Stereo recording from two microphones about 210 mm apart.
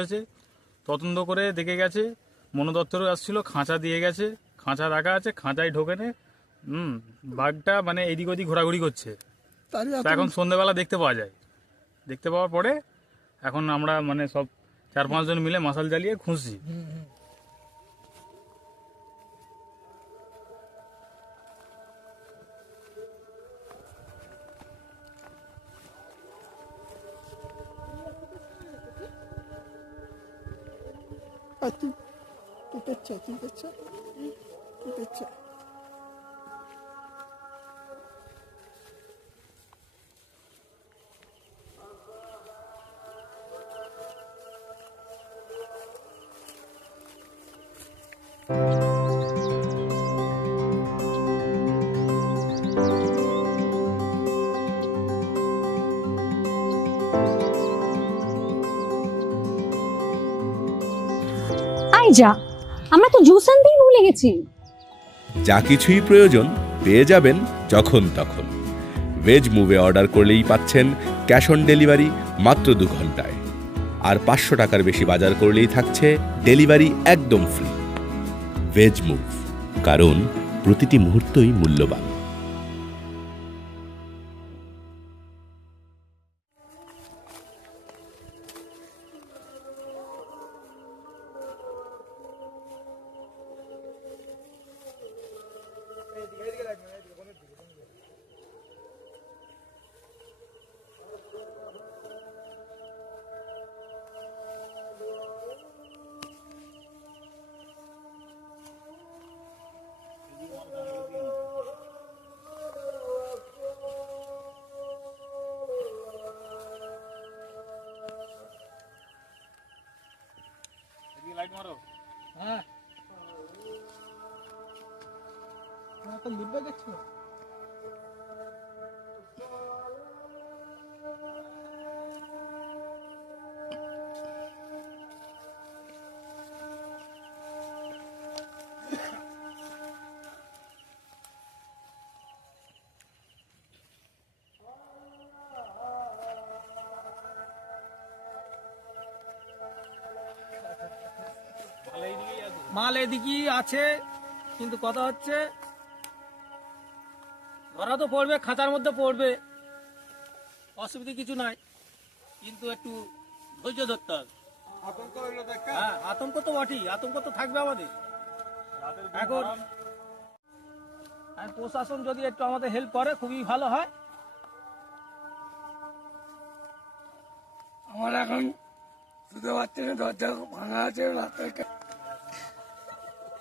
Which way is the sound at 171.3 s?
Centre (ahead or behind).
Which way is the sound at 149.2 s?
40° left (ahead or behind).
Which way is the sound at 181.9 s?
Centre (ahead or behind).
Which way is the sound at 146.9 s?
40° left (ahead or behind).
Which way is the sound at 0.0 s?
Centre (ahead or behind).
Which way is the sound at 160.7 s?
5° left (ahead or behind).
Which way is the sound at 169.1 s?
10° left (ahead or behind).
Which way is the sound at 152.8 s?
5° left (ahead or behind).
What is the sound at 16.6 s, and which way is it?
Speech, 20° right (ahead or behind).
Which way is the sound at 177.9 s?
10° left (ahead or behind).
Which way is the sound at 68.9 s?
Centre (ahead or behind).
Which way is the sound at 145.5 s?
40° left (ahead or behind).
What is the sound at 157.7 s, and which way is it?
A man's voice, centre (ahead or behind).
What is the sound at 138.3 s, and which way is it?
Chicken, 35° left (ahead or behind).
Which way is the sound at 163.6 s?
5° left (ahead or behind).